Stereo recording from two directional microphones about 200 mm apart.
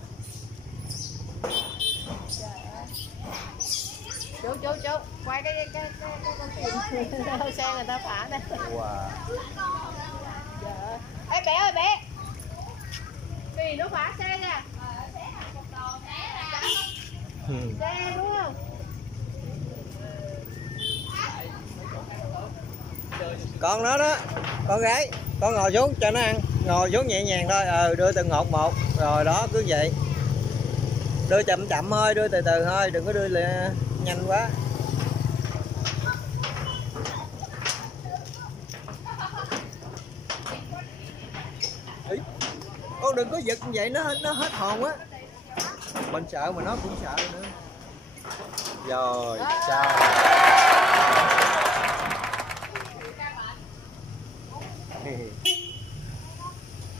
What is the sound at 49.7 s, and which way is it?
Applause, centre (ahead or behind).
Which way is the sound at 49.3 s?
15° left (ahead or behind).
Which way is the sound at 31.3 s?
10° right (ahead or behind).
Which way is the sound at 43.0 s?
15° right (ahead or behind).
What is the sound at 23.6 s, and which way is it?
Speech, 10° right (ahead or behind).